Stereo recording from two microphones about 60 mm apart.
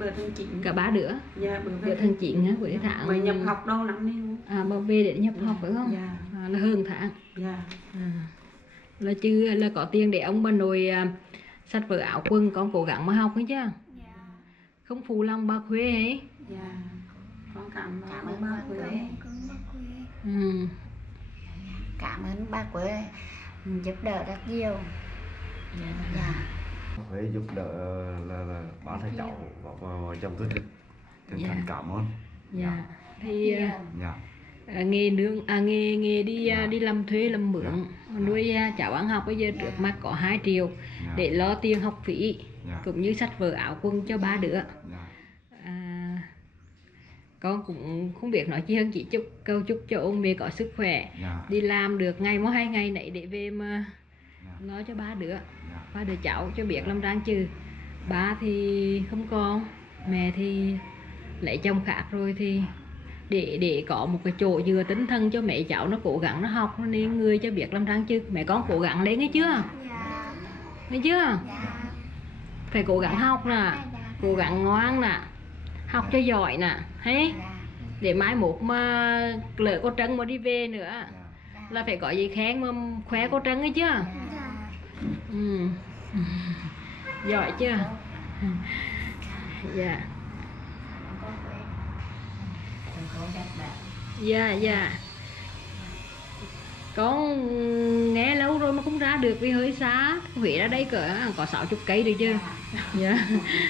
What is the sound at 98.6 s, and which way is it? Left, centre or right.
Speech, right.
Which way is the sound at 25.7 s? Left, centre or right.
Right.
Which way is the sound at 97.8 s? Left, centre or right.
Right.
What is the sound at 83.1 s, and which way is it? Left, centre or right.
A woman's voice, right.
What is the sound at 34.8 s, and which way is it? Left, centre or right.
Speech, centre.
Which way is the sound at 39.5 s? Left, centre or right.
Right.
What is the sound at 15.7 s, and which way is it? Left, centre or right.
A woman's voice, right.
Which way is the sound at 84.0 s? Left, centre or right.
Right.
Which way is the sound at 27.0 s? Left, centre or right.
Centre.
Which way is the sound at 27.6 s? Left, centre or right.
Right.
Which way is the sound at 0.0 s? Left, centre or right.
Right.